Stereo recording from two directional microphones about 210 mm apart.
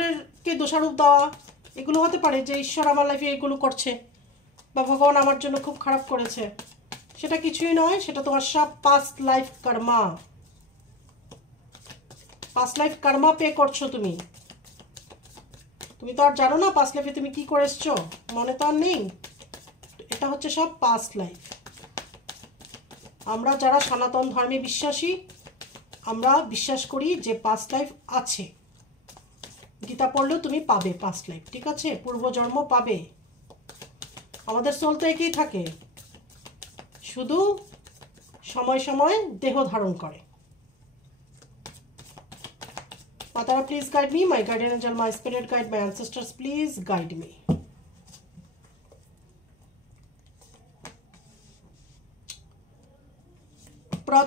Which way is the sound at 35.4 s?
35° left (ahead or behind).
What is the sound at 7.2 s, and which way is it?
Speech, 35° left (ahead or behind).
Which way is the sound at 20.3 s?
35° left (ahead or behind).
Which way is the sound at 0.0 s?
35° left (ahead or behind).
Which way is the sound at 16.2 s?
35° left (ahead or behind).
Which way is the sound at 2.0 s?
35° left (ahead or behind).